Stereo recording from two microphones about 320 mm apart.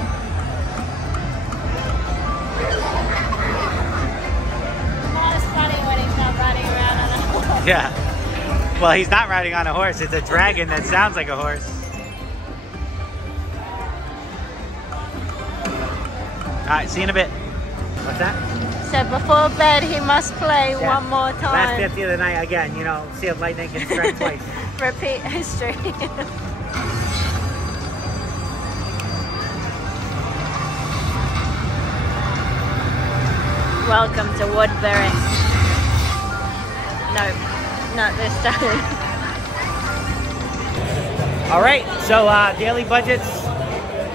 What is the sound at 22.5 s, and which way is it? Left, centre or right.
Speech, centre.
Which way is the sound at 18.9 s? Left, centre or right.
Centre.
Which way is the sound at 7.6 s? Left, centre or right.
Centre.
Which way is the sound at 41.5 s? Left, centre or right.
Centre.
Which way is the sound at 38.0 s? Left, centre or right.
Centre.